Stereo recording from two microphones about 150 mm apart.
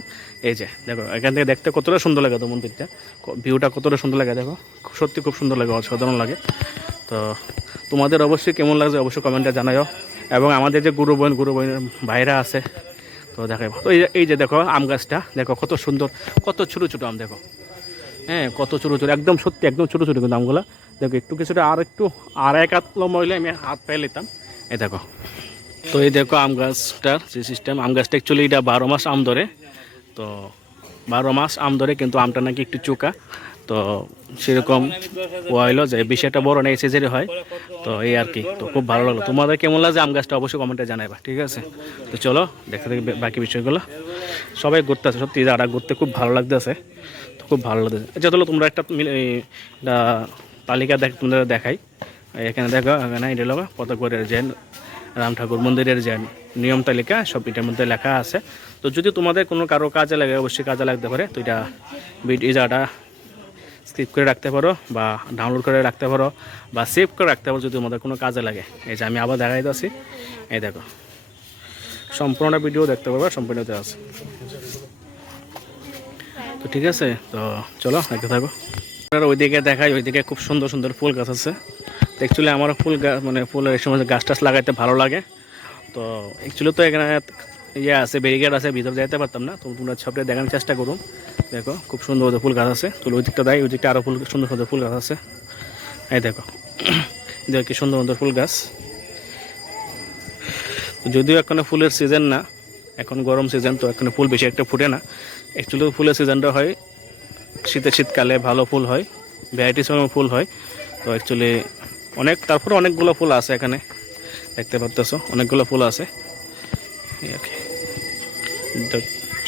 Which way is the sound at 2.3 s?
25° left (ahead or behind).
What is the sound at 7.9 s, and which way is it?
Speech, centre (ahead or behind).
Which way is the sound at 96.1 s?
10° left (ahead or behind).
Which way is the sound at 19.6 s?
5° right (ahead or behind).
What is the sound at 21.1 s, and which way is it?
Speech, 15° right (ahead or behind).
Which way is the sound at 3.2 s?
Centre (ahead or behind).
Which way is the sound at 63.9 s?
5° left (ahead or behind).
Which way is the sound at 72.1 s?
10° left (ahead or behind).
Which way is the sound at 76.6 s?
5° right (ahead or behind).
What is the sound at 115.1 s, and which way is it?
Speech, 25° left (ahead or behind).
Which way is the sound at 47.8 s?
5° left (ahead or behind).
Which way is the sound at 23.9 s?
10° left (ahead or behind).